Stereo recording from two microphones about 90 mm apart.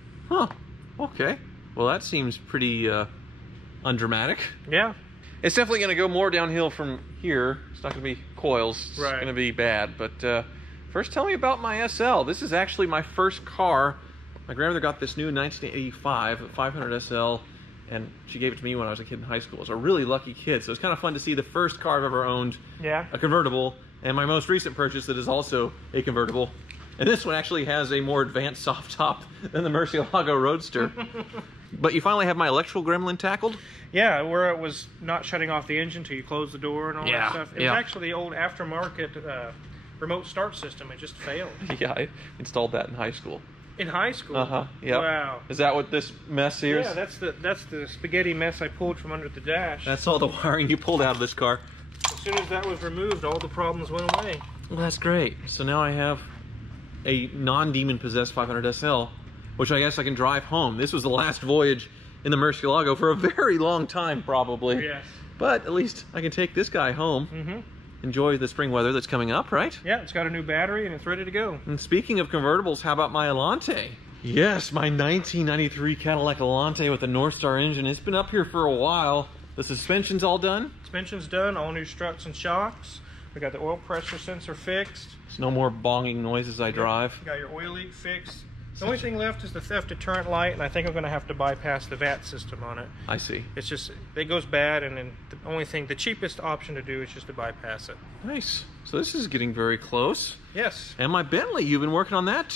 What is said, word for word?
Huh. Okay. Well, that seems pretty uh, undramatic. Yeah. It's definitely going to go more downhill from here. It's not going to be coils. It's right. going to be bad. But uh, first, tell me about my S L. This is actually my first car. My grandmother got this new in nineteen eighty-five, a five hundred S L, and she gave it to me when I was a kid in high school. I was a really lucky kid, so it's kind of fun to see the first car I've ever owned, yeah. a convertible, and my most recent purchase that is also a convertible. And this one actually has a more advanced soft top than the Murcielago Roadster. But you finally have my electrical gremlin tackled? Yeah, where it was not shutting off the engine until you close the door and all yeah, that stuff. It yeah. was actually the old aftermarket uh, remote start system. It just failed. Yeah, I installed that in high school. In high school? Uh-huh, yeah. Wow. Is that what this mess here is? Yeah, that's the, that's the spaghetti mess I pulled from under the dash. That's all the wiring you pulled out of this car. As soon as that was removed, all the problems went away. Well, that's great. So now I have a non-demon-possessed five hundred S L, which I guess I can drive home. This was the last voyage in the Murcielago for a very long time, probably. Yes. But at least I can take this guy home. Mm-hmm. Enjoy the spring weather that's coming up, right? Yeah, it's got a new battery and it's ready to go. And speaking of convertibles, how about my Elante? Yes, my nineteen ninety-three Cadillac Elante with the Northstar engine. It's been up here for a while. The suspension's all done? Suspension's done, all new struts and shocks. We got the oil pressure sensor fixed. There's no more bonging noise as I drive. You got your oil leak fixed. The only thing left is the theft deterrent light, and I think I'm going to have to bypass the V A T system on it. I see. It's just, it goes bad, and then the only thing, the cheapest option to do is just to bypass it. Nice. So this is getting very close. Yes. And my Bentley, you've been working on that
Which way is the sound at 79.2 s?
20° right (ahead or behind).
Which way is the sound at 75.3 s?
30° right (ahead or behind).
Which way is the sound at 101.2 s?
25° right (ahead or behind).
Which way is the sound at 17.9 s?
30° right (ahead or behind).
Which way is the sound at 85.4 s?
75° left (ahead or behind).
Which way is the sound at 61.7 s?
10° left (ahead or behind).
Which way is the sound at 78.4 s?
20° left (ahead or behind).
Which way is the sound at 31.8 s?
5° left (ahead or behind).